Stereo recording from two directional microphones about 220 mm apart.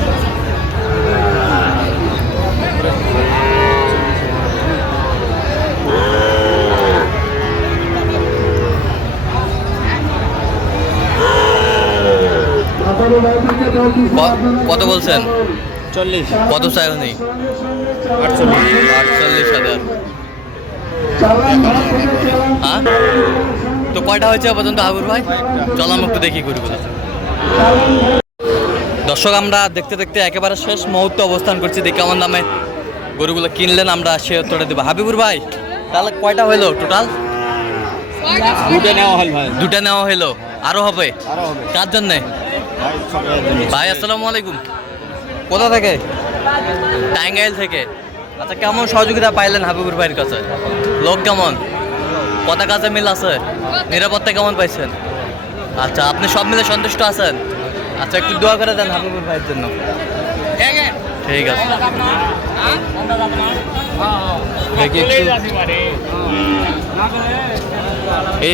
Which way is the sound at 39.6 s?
5° right (ahead or behind).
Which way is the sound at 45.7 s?
Centre (ahead or behind).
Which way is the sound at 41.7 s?
10° left (ahead or behind).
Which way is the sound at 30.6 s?
15° left (ahead or behind).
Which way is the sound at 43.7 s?
Centre (ahead or behind).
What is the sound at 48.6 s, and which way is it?
A man's voice, 10° right (ahead or behind).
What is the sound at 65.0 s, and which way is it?
Speech, 30° left (ahead or behind).